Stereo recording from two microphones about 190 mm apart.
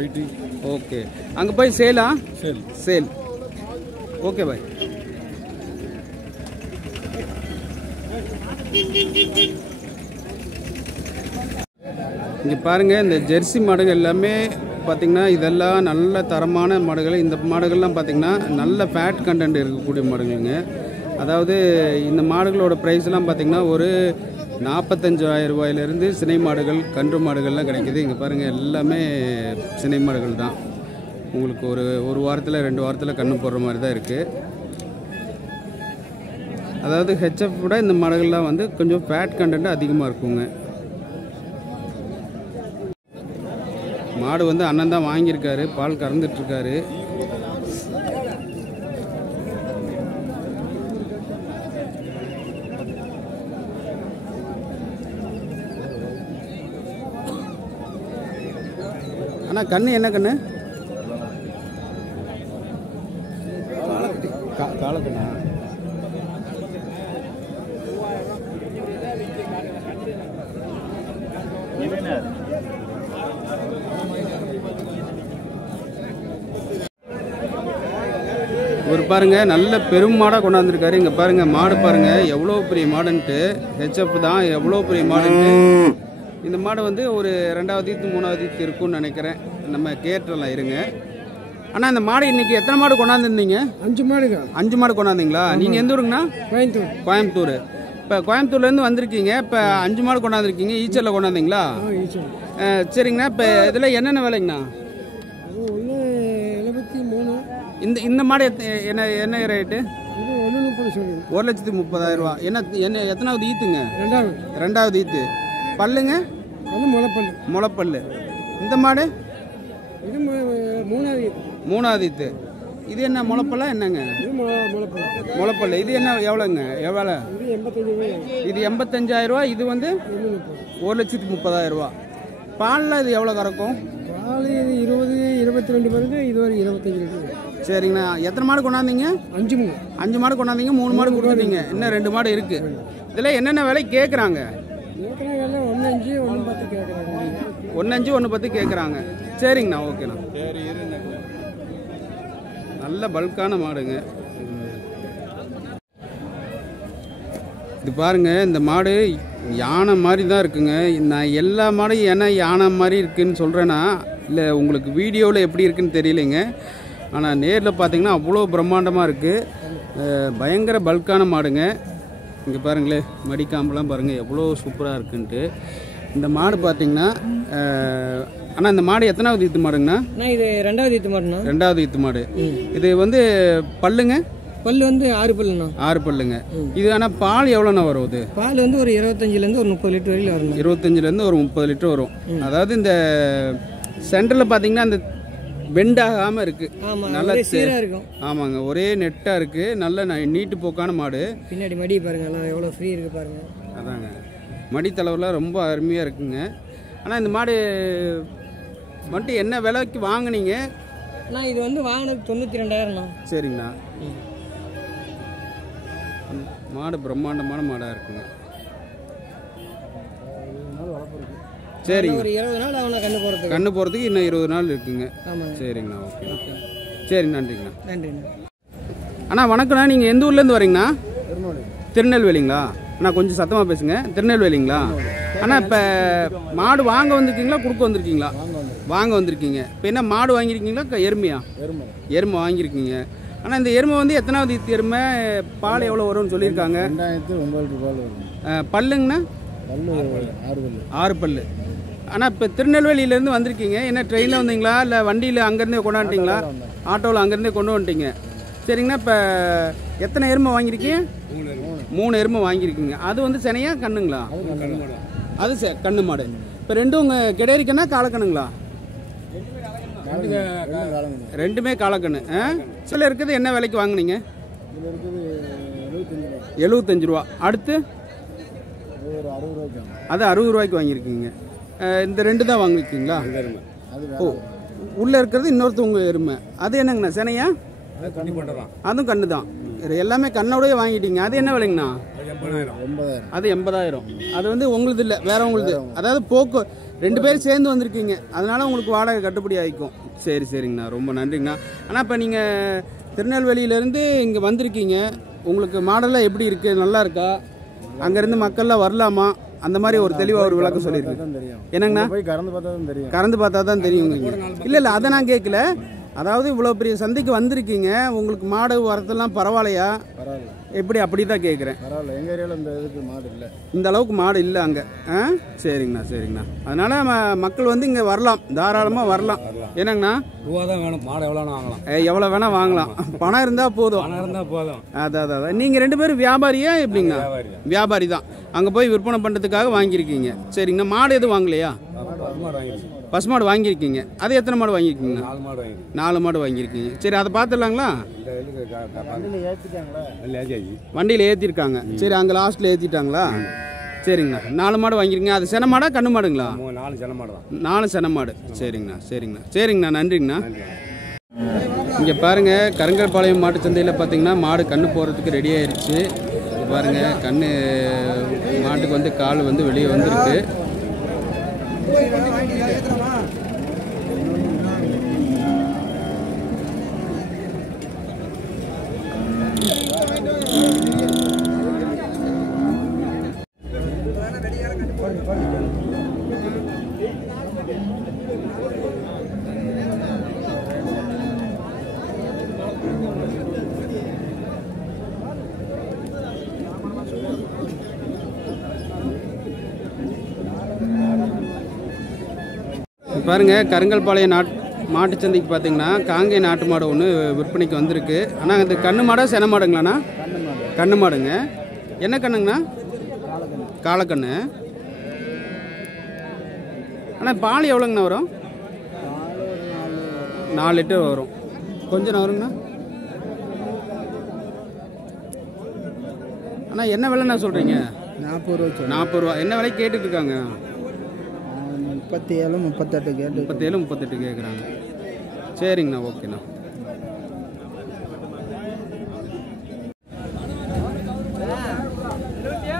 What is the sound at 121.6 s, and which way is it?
A man's voice, 5° right (ahead or behind).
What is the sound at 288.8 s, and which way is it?
A man's voice, 15° right (ahead or behind).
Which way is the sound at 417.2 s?
10° right (ahead or behind).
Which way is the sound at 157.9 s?
Centre (ahead or behind).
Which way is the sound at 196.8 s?
40° right (ahead or behind).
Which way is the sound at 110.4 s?
65° right (ahead or behind).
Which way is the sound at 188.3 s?
40° right (ahead or behind).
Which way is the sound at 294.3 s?
15° right (ahead or behind).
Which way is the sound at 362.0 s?
5° left (ahead or behind).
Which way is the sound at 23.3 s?
Centre (ahead or behind).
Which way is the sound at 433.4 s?
10° right (ahead or behind).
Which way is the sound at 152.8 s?
5° right (ahead or behind).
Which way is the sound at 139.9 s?
15° right (ahead or behind).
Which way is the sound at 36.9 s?
5° right (ahead or behind).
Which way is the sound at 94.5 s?
15° right (ahead or behind).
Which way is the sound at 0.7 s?
5° right (ahead or behind).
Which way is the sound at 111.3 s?
15° right (ahead or behind).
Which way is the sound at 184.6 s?
35° right (ahead or behind).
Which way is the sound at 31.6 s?
Centre (ahead or behind).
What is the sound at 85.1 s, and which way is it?
Cattle, 40° right (ahead or behind).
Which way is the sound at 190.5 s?
Centre (ahead or behind).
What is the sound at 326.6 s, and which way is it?
Speech, 10° right (ahead or behind).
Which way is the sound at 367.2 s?
Centre (ahead or behind).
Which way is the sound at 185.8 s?
Centre (ahead or behind).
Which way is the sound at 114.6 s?
20° right (ahead or behind).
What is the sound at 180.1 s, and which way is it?
Speech, 35° right (ahead or behind).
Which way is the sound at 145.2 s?
35° right (ahead or behind).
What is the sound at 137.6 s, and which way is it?
Speech, 15° right (ahead or behind).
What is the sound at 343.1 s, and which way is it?
A man's voice, 5° right (ahead or behind).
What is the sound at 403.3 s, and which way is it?
A man's voice, centre (ahead or behind).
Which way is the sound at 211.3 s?
25° right (ahead or behind).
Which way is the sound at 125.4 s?
10° right (ahead or behind).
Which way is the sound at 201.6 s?
40° right (ahead or behind).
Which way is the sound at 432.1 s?
45° right (ahead or behind).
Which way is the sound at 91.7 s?
5° right (ahead or behind).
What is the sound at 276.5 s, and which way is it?
Speech, 15° right (ahead or behind).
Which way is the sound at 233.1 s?
10° right (ahead or behind).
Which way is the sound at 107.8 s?
5° right (ahead or behind).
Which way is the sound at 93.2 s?
20° right (ahead or behind).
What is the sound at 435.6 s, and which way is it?
A man's voice, 5° right (ahead or behind).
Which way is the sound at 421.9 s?
20° left (ahead or behind).